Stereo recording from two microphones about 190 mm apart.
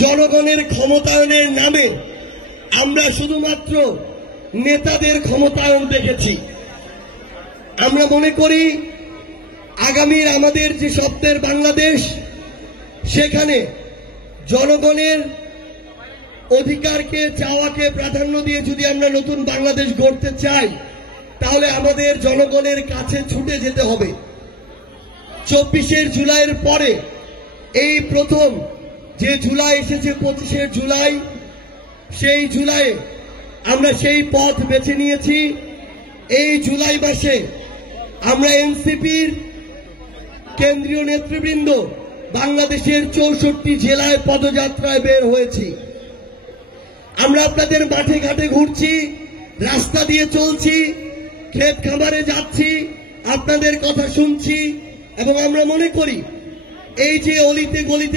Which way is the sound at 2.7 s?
40° right (ahead or behind).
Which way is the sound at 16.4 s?
55° right (ahead or behind).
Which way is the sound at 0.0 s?
55° right (ahead or behind).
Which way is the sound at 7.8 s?
55° right (ahead or behind).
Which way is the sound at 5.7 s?
30° right (ahead or behind).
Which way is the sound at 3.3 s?
55° right (ahead or behind).